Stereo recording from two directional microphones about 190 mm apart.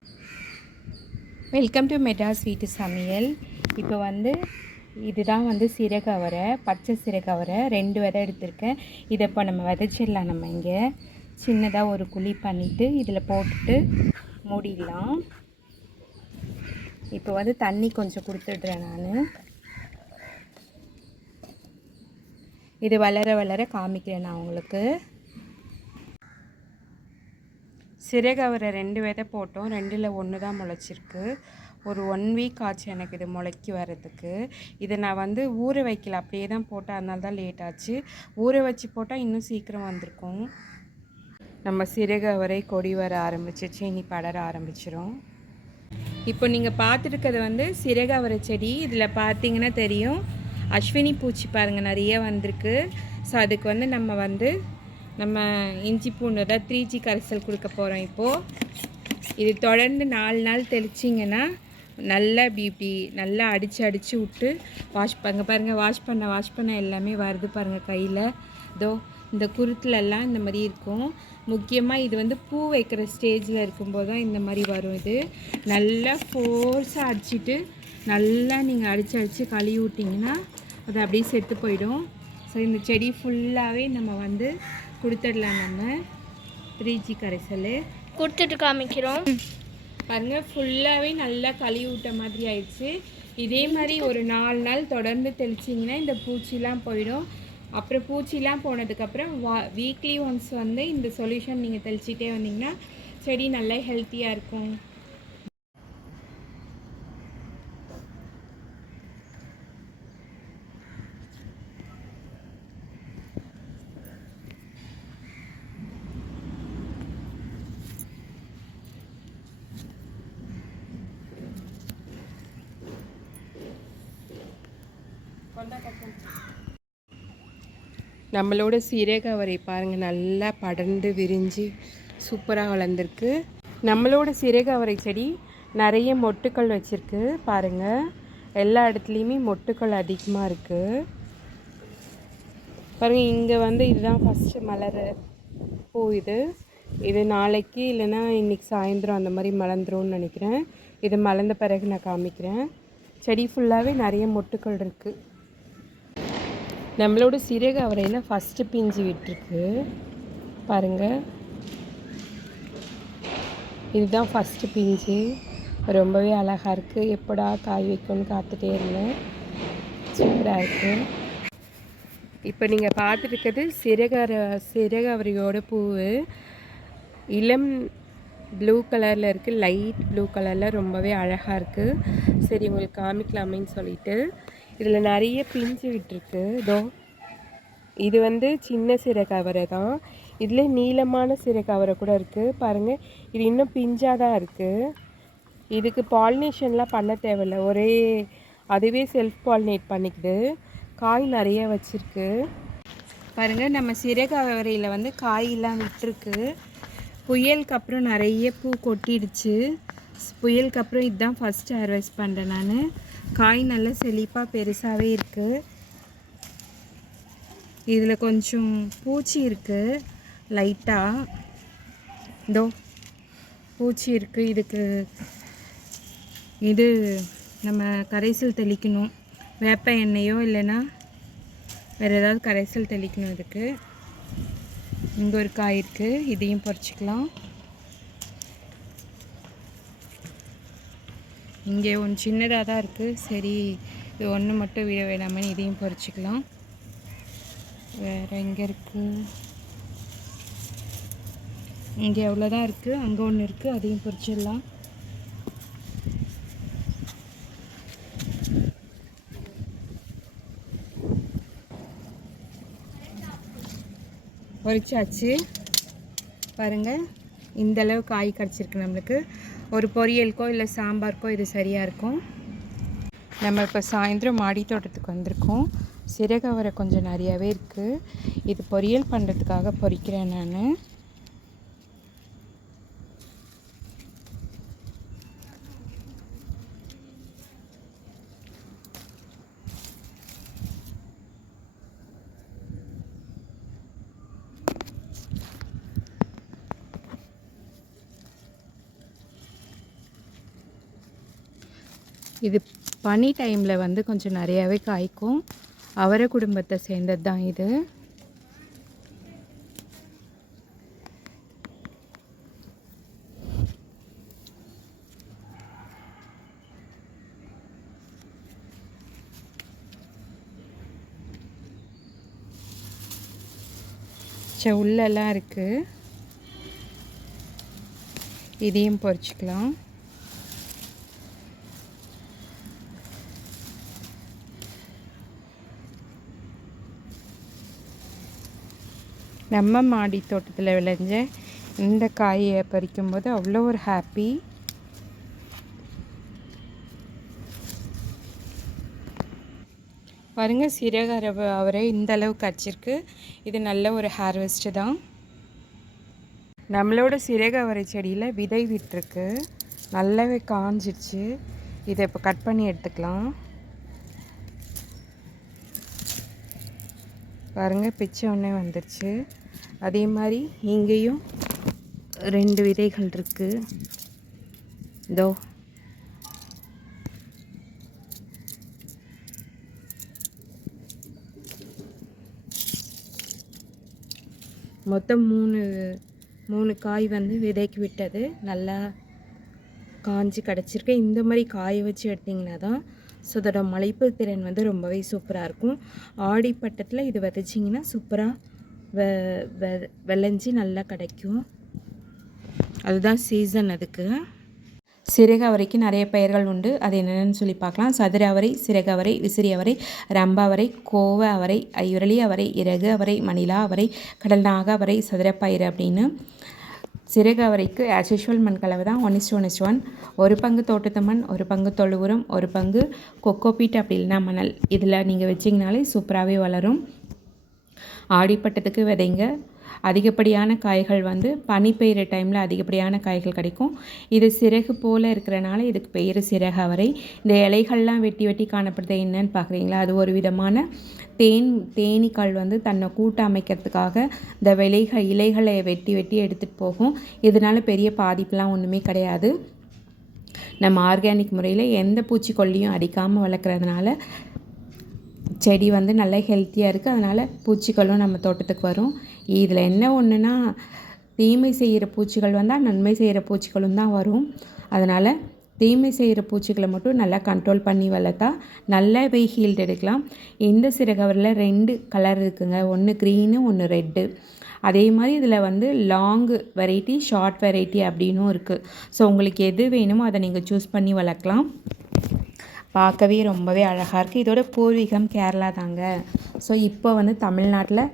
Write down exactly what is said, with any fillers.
Welcome to Madras வீட்டு சமையல். இப்போ வந்து இதுதான் வந்து சீரகவரை, பச்சை சீரகவரை ரெண்டு விதை எடுத்திருக்கேன். இதை இப்போ நம்ம விதைச்சிடலாம். நம்ம இங்கே சின்னதாக ஒரு குழி பண்ணிவிட்டு இதில் போட்டுட்டு மூடிடலாம். இப்போ வந்து தண்ணி கொஞ்சம் கொடுத்துட்றேன் நான். இது வளர வளர காமிக்கிறேன் நான் உங்களுக்கு. சீரகவரை ரெண்டு விதை போட்டோம், ரெண்டில் ஒன்று தான் முளைச்சிருக்கு. ஒரு ஒன் வீக் ஆச்சு எனக்கு இது முளைக்கி வர்றதுக்கு. இதை நான் வந்து ஊற வைக்கல, அப்படியே தான் போட்டேன், அதனால தான் லேட் ஆச்சு. ஊற வச்சு போட்டால் இன்னும் சீக்கிரம் வந்திருக்கும். நம்ம சீரகவரை கொடி வர ஆரம்பிச்சிச்சு, இனி படர ஆரம்பிச்சிடும். இப்போ நீங்கள் பார்த்துருக்கிறது வந்து சீரகவரை செடி. இதில் பார்த்தீங்கன்னா தெரியும், அஸ்வினி பூச்சி பாருங்கள் நிறைய வந்திருக்கு. ஸோ அதுக்கு வந்து நம்ம வந்து நம்ம இஞ்சி பூண்டு தான் த்ரீ ஜி கரைசல் கொடுக்க போகிறோம். இப்போது இது தொடர்ந்து நாலு நாள் தெளிச்சிங்கன்னா நல்லா இப்படி இப்படி நல்லா அடித்து அடித்து விட்டு வாஷ் பண்ணுங்க. பாருங்கள், வாஷ் பண்ண வாஷ் பண்ண எல்லாமே வருது பாருங்கள் கையில். இதோ இந்த குருத்துலெல்லாம் இந்த மாதிரி இருக்கும். முக்கியமாக இது வந்து பூ வைக்கிற ஸ்டேஜில் இருக்கும்போது தான் இந்த மாதிரி வரும். இது நல்லா ஃபோர்ஸாக அடிச்சுட்டு நல்லா நீங்கள் அடித்து அடித்து கழுவி விட்டிங்கன்னா அது அப்படியே செத்து போயிடும். ஸோ இந்த செடி ஃபுல்லாகவே நம்ம வந்து கொடுத்துடலாம். நம்ம த்ரீ ஜி கரைசல் கொடுத்துட்டு காமிக்கிறோம் பாருங்கள். ஃபுல்லாகவே நல்லா கழுவி விட்ட மாதிரி ஆயிடுச்சு. இதே மாதிரி ஒரு நாலு நாள் தொடர்ந்து தெளிச்சிங்கன்னா இந்த பூச்சிலாம் போயிடும். அப்புறம் பூச்சிலாம் போனதுக்கப்புறம் வா வீக்லி ஒன்ஸ் வந்து இந்த சொல்யூஷன் நீங்கள் தெளிச்சிட்டே வந்தீங்கன்னா செடி நல்லா ஹெல்த்தியாக இருக்கும். நம்மளோட சீரகவரை பாருங்கள் நல்லா படர்ந்து விரிஞ்சு சூப்பராக வளர்ந்துருக்கு. நம்மளோட சீரகவரை செடி நிறைய மொட்டுக்கள் வச்சுருக்கு பாருங்கள். எல்லா இடத்துலையுமே மொட்டுக்கள் அதிகமாக இருக்குது பாருங்கள். இங்கே வந்து இதுதான் ஃபஸ்ட்டு மலர் பூ. இது இது நாளைக்கு இல்லைன்னா இன்றைக்கி சாயந்தரம் அந்த மாதிரி மலர்ந்துரும்னு நினைக்கிறேன். இது மலர்ந்த பிறகு நான் காமிக்கிறேன். செடி ஃபுல்லாகவே நிறைய மொட்டுக்கள் இருக்குது. நம்மளோட சீரகவரையில் ஃபஸ்ட்டு பிஞ்சு விட்டுருக்கு பாருங்கள். இதுதான் ஃபஸ்ட்டு பிஞ்சு, ரொம்பவே அழகாக இருக்குது. எப்படா காய் வைக்கும்னு காத்துட்டே இருந்தேன். சூப்பராக இருக்குது. இப்போ நீங்கள் பார்த்துருக்கிறது சீரகர சீரகவரையோட பூ. இளம் ப்ளூ கலரில் இருக்குது, லைட் ப்ளூ கலரில் ரொம்பவே அழகாக இருக்குது. சரி உங்களுக்கு காமிக்கலாமேன்னு சொல்லிட்டு இதில் நிறைய பிஞ்சு விட்டுருக்கு. இதோ இது வந்து சின்ன சீரகவரை தான். இதில் நீளமான சீரகவரை கூட இருக்குது பாருங்கள். இது இன்னும் பிஞ்சாக தான் இருக்குது. இதுக்கு பாலினேஷன்லாம் பண்ண தேவையில்லை, ஒரே அதுவே செல்ஃப் பாலினேட் பண்ணிக்குது. காய் நிறைய வச்சுருக்கு பாருங்கள். நம்ம சீரகவரையில் வந்து காயெல்லாம் விட்டுருக்கு. புயலுக்கு அப்புறம் நிறைய பூ கொட்டிடுச்சு. புயலுக்கு அப்புறம் இதுதான் ஃபஸ்ட்டு ஹார்வெஸ்ட் பண்ணுறேன் நான். காய் நல்லா செழிப்பாக பெருசாகவே இருக்குது. இதில் கொஞ்சம் பூச்சி இருக்குது லைட்டாக. இதோ பூச்சி இருக்குது. இதுக்கு இது நம்ம கரைசல் தெளிக்கணும். வேப்ப எண்ணெயோ இல்லைன்னா வேறு ஏதாவது கரைசல் தெளிக்கணும் இதுக்கு. இங்கே ஒரு காய் இருக்குது, இதையும் பறிச்சிக்கலாம். இங்கே ஒன்று சின்னதாக தான் இருக்குது. சரி இது ஒன்று மட்டும் விட வேணாமனு இதையும் பறிச்சிக்கலாம். வேறு எங்கே இருக்குது? இங்கே எவ்வளோதான் இருக்குது. அங்கே ஒன்று இருக்குது, அதையும் பொரிச்சிடலாம். பொரிச்சாச்சு பாருங்கள். இந்தளவு காய் கிடச்சிருக்கு நம்மளுக்கு. ஒரு பொரியலுக்கோ இல்லை சாம்பாருக்கோ இது சரியாக இருக்கும். நம்ம இப்போ சாயந்தரம் மாடி தோட்டத்துக்கு வந்திருக்கோம். சிறகவரை கொஞ்சம் நிறையாவே இருக்குது. இது பொரியல் பண்ணுறதுக்காக பொரிக்கிறேன் நான். இது பனி டைமில் வந்து கொஞ்சம் நிறையாவே காய்க்கும். அவரை குடும்பத்தை சேர்ந்தது தான் இது. உள்ளெல்லாம் இருக்குது. இதையும் பொரிச்சிக்கலாம். நம்ம மாடி தோட்டத்தில் விளைஞ்ச இந்த காயை பறிக்கும்போது அவ்வளோ ஒரு ஹாப்பி. பாருங்கள், சிறகரவை அவரை இந்த அளவு கச்சிருக்கு. இது நல்ல ஒரு ஹார்வெஸ்ட்டு தான். நம்மளோட சிறகவரை செடியில் விதை விட்டுருக்கு, நல்லாவே காஞ்சிடுச்சு. இதை இப்போ கட் பண்ணி எடுத்துக்கலாம். பாருங்கள், பிச்சை ஒன்றே வந்துடுச்சு. அதே மாதிரி இங்கேயும் ரெண்டு விதைகள் இருக்குது. இதோ மொத்தம் மூணு மூணு காய் வந்து விதைக்கு விட்டது நல்லா காஞ்சி கிடச்சிருக்கு. இந்த மாதிரி காய வச்சு எடுத்திங்கன்னா தான் ஸோ அதோட மலைப்பு திறன் வந்து ரொம்பவே சூப்பராக இருக்கும். ஆடி பட்டத்தில் இது விதைச்சிங்கன்னா சூப்பராக வெ வெ விளைஞ்சி நல்லா கிடைக்கும். அதுதான் சீசன். அதுக்கு சிறகு அவரைக்கு நிறைய பெயர்கள் உண்டு. அது என்னென்னு சொல்லி பார்க்கலாம். சதுர அவரை, சிறகு அவரை, விசிறி அவரை, ரம்ப அவரை, கோவ அவரை, ஐயுரளி அவரை, இறகு அவரை, மணிலா அவரை, கடல் நாக அவரை, சதுரப்பயிறு அப்படின்னு. சிறகு அவரைக்கு ஆஸ் யூஷுவல் மண் கலவை தான். One is one is one. ஒரு பங்கு தோட்டத்து மண், ஒரு பங்கு தொழு உரம், ஒரு பங்கு கொக்கோபீட் அப்படி இல்லைனா மணல். இதில் நீங்கள் வச்சிங்கனாலே சூப்பராகவே வளரும். ஆடிப்பட்டத்துக்கு விதைங்க. அதிகப்படியான காய்கள் வந்து பனி பெய்கிற டைமில் அதிகப்படியான காய்கள் கிடைக்கும். இது சிறகு போல் இருக்கிறனால இதுக்கு பெயர் சிறகு அவரை. இந்த இலைகள்லாம் வெட்டி வெட்டி காணப்படுறது என்னன்னு பார்க்குறீங்களா? அது ஒரு விதமான தேன் தேனீக்கள் வந்து தன்னை கூட்ட அமைக்கிறதுக்காக இந்த விலைகள் இலைகளை வெட்டி வெட்டி எடுத்துகிட்டு போகும். இதனால் பெரிய பாதிப்புலாம் ஒன்றுமே கிடையாது. நம்ம ஆர்கானிக் முறையில் எந்த பூச்சிக்கொல்லியும் அடிக்காமல் வளர்க்குறதுனால செடி வந்து நல்லா ஹெல்த்தியாக இருக்குது. அதனால் பூச்சிகளும் நம்ம தோட்டத்துக்கு வரும். இதில் என்ன ஒன்றுனா, தீமை செய்கிற பூச்சிகள் வந்தால் நன்மை செய்கிற பூச்சிகளும் தான் வரும். அதனால் தீமை செய்கிற பூச்சிகளை மட்டும் நல்லா கண்ட்ரோல் பண்ணி வளர்த்தா நல்லாவே ஹீல்டு எடுக்கலாம். இந்த சிறகவரில் ரெண்டு கலர் இருக்குங்க. ஒன்று க்ரீனு, ஒன்று ரெட்டு. அதே மாதிரி இதில் வந்து லாங்கு வெரைட்டி, ஷார்ட் வெரைட்டி அப்படின்னும் இருக்குது. ஸோ உங்களுக்கு எது வேணுமோ அதை நீங்கள் சூஸ் பண்ணி வளர்க்கலாம். பார்க்கவே ரொம்பவே அழகாக இருக்குது. இதோட பூர்வீகம் கேரளா தாங்க. ஸோ இப்போ வந்து தமிழ்நாட்டில்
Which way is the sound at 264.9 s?
55° left (ahead or behind).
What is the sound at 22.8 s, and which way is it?
A woman's voice, 5° right (ahead or behind).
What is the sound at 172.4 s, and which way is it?
Speech, centre (ahead or behind).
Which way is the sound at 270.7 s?
30° left (ahead or behind).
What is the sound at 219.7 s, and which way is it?
A woman's voice, 30° left (ahead or behind).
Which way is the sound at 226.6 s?
45° left (ahead or behind).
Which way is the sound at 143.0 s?
10° left (ahead or behind).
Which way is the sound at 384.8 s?
Centre (ahead or behind).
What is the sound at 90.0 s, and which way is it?
A woman's voice, 55° left (ahead or behind).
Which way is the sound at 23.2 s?
5° right (ahead or behind).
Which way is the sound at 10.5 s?
10° left (ahead or behind).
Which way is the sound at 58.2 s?
45° left (ahead or behind).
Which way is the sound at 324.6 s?
Centre (ahead or behind).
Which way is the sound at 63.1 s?
25° left (ahead or behind).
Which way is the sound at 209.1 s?
30° left (ahead or behind).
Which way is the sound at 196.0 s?
Centre (ahead or behind).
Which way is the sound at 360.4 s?
Centre (ahead or behind).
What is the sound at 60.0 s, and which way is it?
A woman's voice, 20° left (ahead or behind).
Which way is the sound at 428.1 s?
5° left (ahead or behind).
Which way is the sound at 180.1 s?
20° right (ahead or behind).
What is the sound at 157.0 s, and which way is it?
Speech, centre (ahead or behind).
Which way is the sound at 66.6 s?
15° left (ahead or behind).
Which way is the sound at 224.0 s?
45° left (ahead or behind).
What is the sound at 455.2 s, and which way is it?
A woman's voice, 15° left (ahead or behind).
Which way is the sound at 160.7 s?
5° right (ahead or behind).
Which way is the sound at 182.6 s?
Centre (ahead or behind).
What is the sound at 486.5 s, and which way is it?
A woman's voice, 20° right (ahead or behind).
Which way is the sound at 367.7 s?
5° right (ahead or behind).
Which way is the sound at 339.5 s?
5° left (ahead or behind).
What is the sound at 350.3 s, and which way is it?
A woman's voice, centre (ahead or behind).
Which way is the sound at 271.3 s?
45° left (ahead or behind).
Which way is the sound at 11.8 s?
5° left (ahead or behind).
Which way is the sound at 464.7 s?
15° left (ahead or behind).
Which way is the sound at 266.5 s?
45° left (ahead or behind).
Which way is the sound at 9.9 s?
10° right (ahead or behind).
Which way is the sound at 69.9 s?
45° left (ahead or behind).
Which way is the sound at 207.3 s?
20° left (ahead or behind).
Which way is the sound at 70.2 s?
30° left (ahead or behind).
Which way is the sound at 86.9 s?
60° left (ahead or behind).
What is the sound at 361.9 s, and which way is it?
A woman's voice, centre (ahead or behind).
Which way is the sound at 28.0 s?
Centre (ahead or behind).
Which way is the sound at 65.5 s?
45° left (ahead or behind).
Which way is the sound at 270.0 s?
45° left (ahead or behind).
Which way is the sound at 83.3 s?
45° left (ahead or behind).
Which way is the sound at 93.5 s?
50° left (ahead or behind).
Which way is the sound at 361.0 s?
15° right (ahead or behind).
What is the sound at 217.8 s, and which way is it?
Speech, 55° left (ahead or behind).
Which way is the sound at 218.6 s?
40° left (ahead or behind).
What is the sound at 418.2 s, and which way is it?
A woman's voice, centre (ahead or behind).